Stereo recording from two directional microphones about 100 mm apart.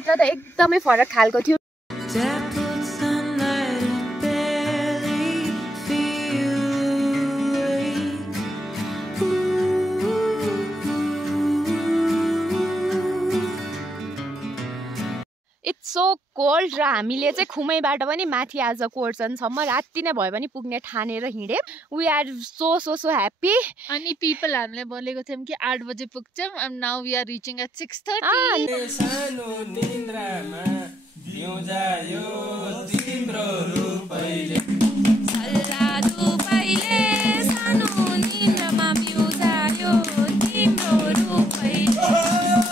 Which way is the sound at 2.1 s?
Centre (ahead or behind).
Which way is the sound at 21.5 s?
15° right (ahead or behind).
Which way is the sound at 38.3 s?
45° right (ahead or behind).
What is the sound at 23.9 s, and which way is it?
A woman's voice, 35° left (ahead or behind).